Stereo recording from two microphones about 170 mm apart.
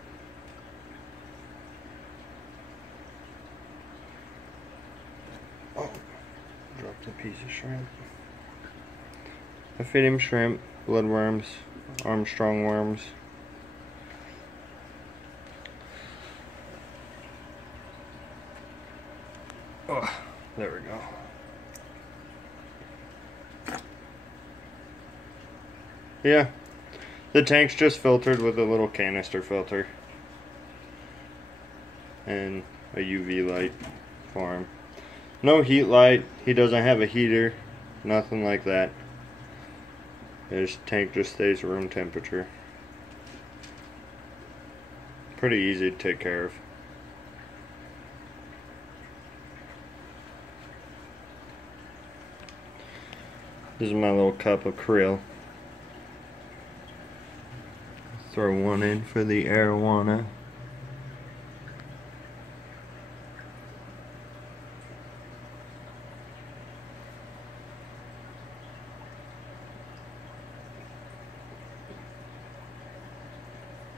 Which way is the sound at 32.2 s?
Centre (ahead or behind).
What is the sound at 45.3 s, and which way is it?
Speech, 5° right (ahead or behind).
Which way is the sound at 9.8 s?
10° right (ahead or behind).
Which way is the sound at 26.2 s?
Centre (ahead or behind).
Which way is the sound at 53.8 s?
5° left (ahead or behind).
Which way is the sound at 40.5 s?
Centre (ahead or behind).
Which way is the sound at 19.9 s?
5° right (ahead or behind).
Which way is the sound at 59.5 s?
15° left (ahead or behind).